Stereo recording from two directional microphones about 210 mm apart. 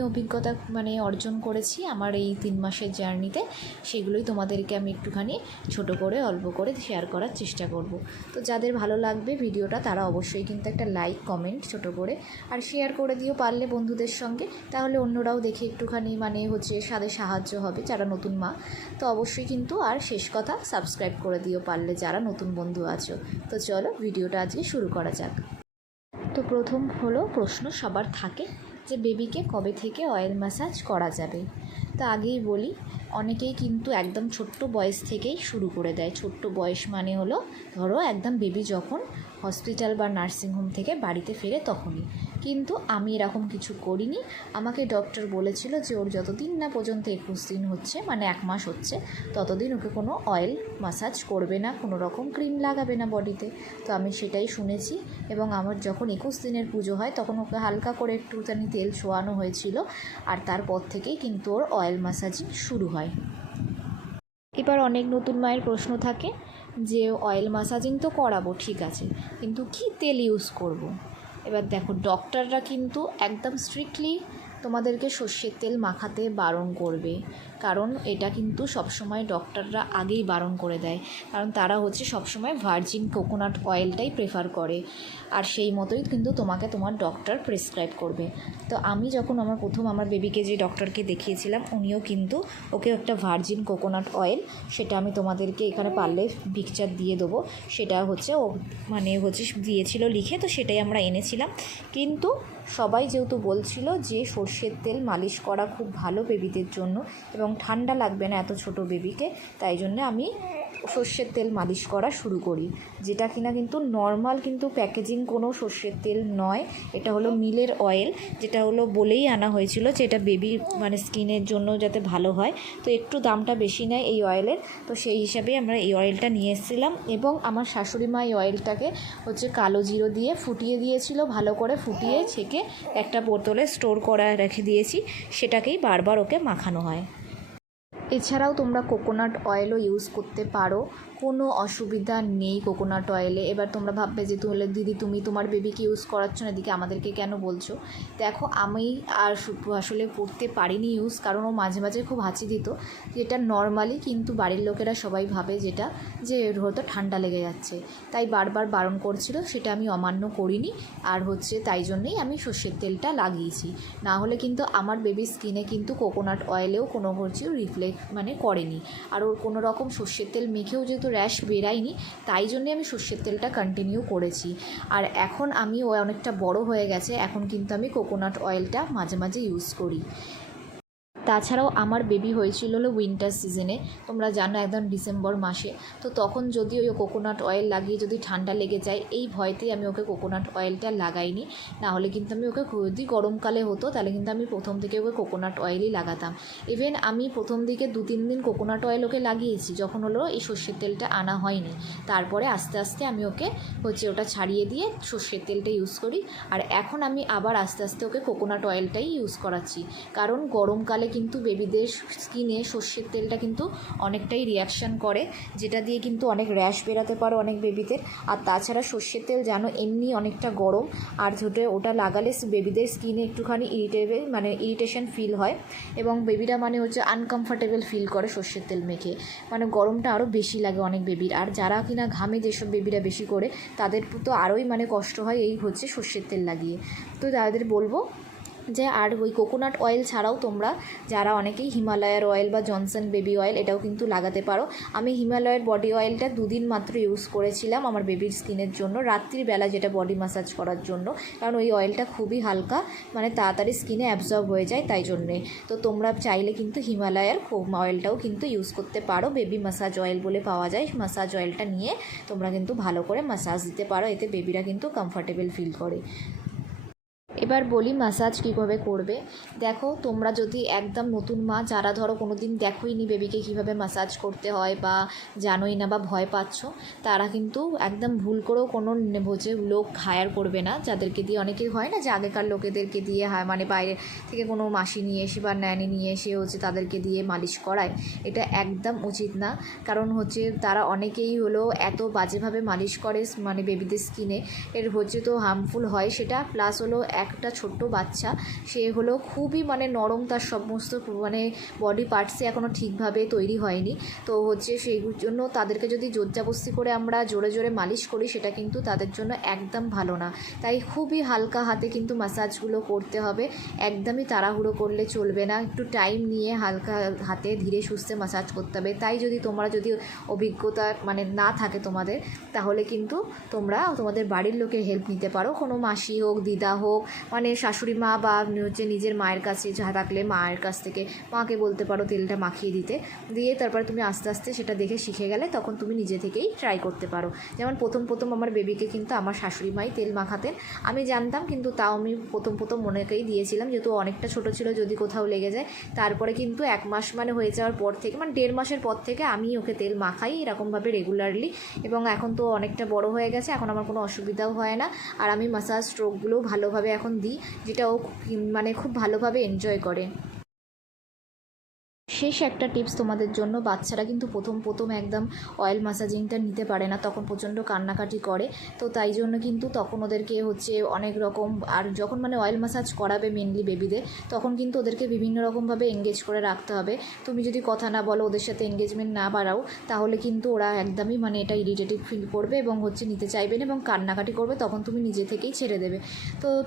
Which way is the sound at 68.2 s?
25° right (ahead or behind).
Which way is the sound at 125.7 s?
45° right (ahead or behind).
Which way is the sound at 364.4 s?
15° right (ahead or behind).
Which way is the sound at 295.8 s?
15° right (ahead or behind).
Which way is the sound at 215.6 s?
35° right (ahead or behind).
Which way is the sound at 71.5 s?
30° right (ahead or behind).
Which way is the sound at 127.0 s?
20° right (ahead or behind).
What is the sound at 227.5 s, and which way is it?
A woman's voice, 15° right (ahead or behind).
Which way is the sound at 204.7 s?
20° right (ahead or behind).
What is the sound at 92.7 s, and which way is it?
A woman's voice, 45° right (ahead or behind).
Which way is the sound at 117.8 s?
30° right (ahead or behind).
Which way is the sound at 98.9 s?
40° right (ahead or behind).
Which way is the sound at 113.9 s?
10° right (ahead or behind).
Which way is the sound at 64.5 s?
30° right (ahead or behind).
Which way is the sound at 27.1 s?
20° right (ahead or behind).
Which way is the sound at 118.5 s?
45° right (ahead or behind).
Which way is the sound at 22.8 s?
20° right (ahead or behind).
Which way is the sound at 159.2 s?
20° right (ahead or behind).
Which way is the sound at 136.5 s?
30° right (ahead or behind).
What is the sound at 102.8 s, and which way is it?
A woman's voice, 15° right (ahead or behind).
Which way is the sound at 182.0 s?
25° right (ahead or behind).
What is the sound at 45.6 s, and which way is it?
A woman's voice, 15° right (ahead or behind).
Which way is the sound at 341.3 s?
15° right (ahead or behind).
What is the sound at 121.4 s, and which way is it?
A woman's voice, 30° right (ahead or behind).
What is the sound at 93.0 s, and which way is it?
A woman's voice, 20° right (ahead or behind).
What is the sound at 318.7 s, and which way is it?
A woman's voice, 15° right (ahead or behind).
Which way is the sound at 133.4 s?
45° right (ahead or behind).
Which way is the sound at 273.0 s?
20° right (ahead or behind).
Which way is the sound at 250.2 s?
15° right (ahead or behind).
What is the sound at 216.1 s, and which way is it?
A woman's voice, 15° right (ahead or behind).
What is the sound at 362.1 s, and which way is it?
Speech, 25° right (ahead or behind).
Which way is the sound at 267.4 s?
25° right (ahead or behind).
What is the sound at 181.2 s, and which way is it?
Speech, 25° right (ahead or behind).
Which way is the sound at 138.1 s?
20° right (ahead or behind).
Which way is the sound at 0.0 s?
20° right (ahead or behind).